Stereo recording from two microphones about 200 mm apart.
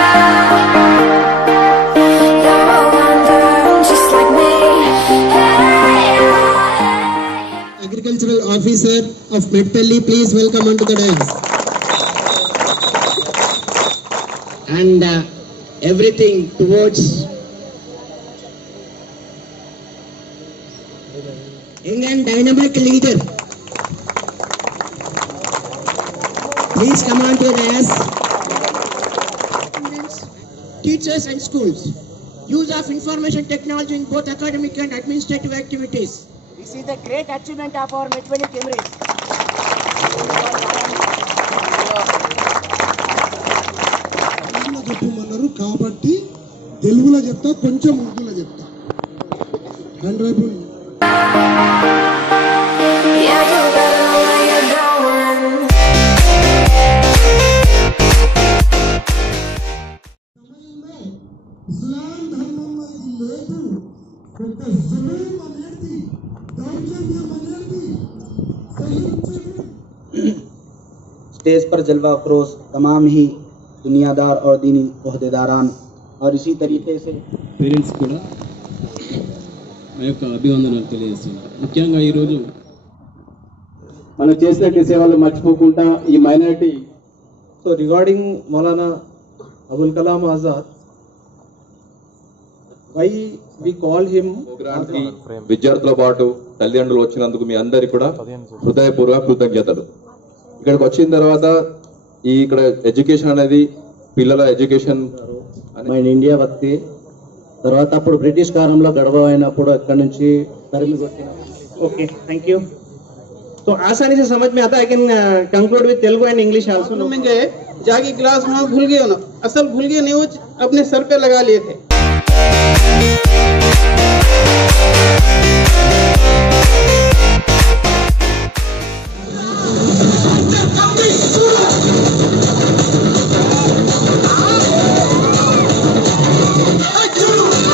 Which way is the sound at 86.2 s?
25° left (ahead or behind).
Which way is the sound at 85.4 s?
40° left (ahead or behind).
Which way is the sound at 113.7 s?
55° right (ahead or behind).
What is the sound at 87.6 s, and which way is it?
A man's voice, 55° right (ahead or behind).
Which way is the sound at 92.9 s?
55° right (ahead or behind).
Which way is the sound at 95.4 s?
55° right (ahead or behind).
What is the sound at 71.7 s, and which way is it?
A man's voice, 55° right (ahead or behind).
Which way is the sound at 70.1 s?
55° right (ahead or behind).